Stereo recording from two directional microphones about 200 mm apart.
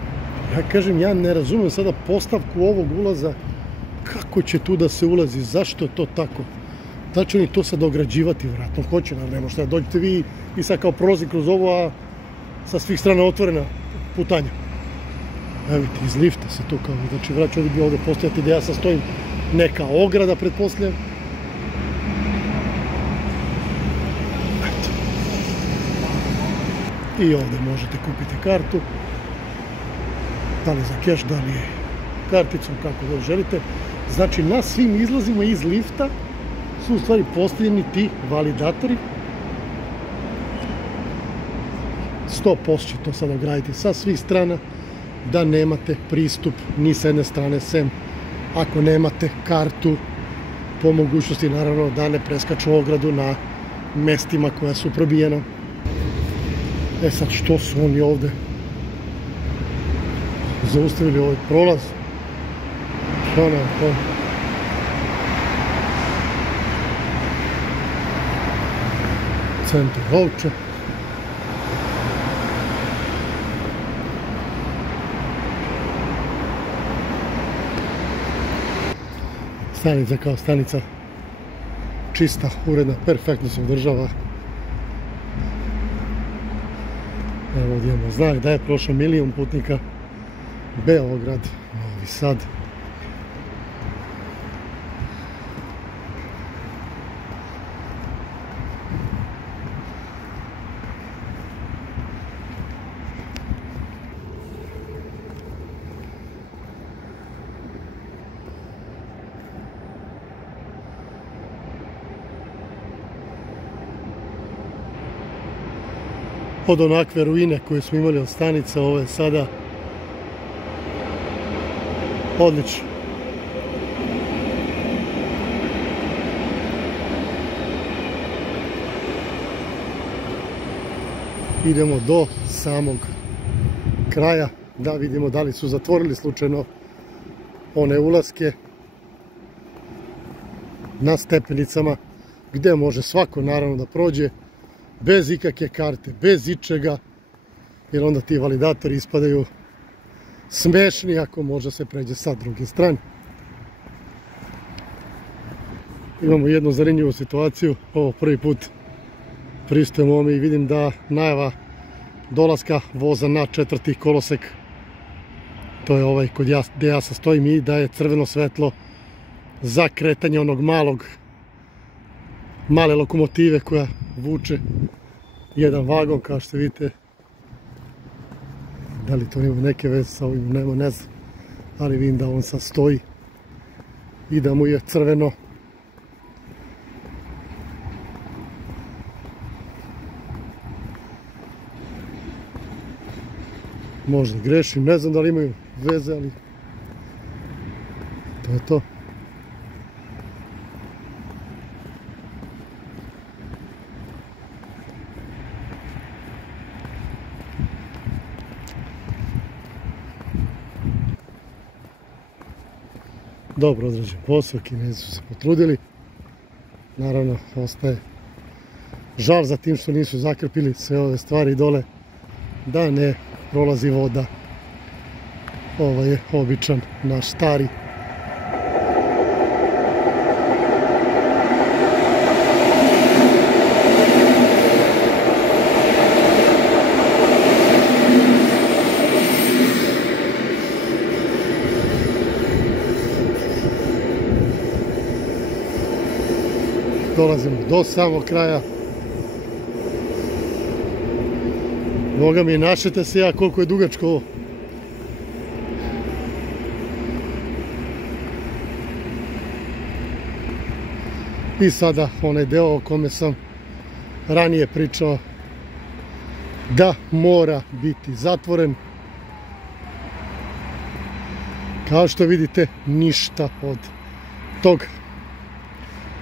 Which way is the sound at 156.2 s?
5° right (ahead or behind).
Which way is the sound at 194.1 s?
15° right (ahead or behind).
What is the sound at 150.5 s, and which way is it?
Speech, 20° right (ahead or behind).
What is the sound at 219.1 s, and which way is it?
Speech, 15° right (ahead or behind).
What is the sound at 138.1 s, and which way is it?
Speech, 20° right (ahead or behind).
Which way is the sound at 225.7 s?
20° right (ahead or behind).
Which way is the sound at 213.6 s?
10° right (ahead or behind).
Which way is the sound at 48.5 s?
15° right (ahead or behind).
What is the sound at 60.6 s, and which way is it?
Speech, 20° right (ahead or behind).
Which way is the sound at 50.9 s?
5° right (ahead or behind).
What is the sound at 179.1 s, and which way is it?
Speech, 15° right (ahead or behind).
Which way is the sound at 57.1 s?
10° right (ahead or behind).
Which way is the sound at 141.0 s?
20° right (ahead or behind).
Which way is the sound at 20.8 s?
25° right (ahead or behind).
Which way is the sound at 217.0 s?
15° right (ahead or behind).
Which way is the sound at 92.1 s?
15° right (ahead or behind).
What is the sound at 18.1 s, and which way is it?
Speech, 5° right (ahead or behind).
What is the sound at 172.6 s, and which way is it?
Speech, centre (ahead or behind).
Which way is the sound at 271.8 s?
15° right (ahead or behind).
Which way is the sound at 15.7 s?
5° right (ahead or behind).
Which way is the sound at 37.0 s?
10° right (ahead or behind).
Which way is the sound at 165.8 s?
10° right (ahead or behind).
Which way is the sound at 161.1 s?
Centre (ahead or behind).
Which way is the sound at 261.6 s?
20° right (ahead or behind).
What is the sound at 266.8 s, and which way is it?
Speech, 20° right (ahead or behind).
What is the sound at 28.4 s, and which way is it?
Speech, 10° right (ahead or behind).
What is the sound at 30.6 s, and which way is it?
Speech, 15° right (ahead or behind).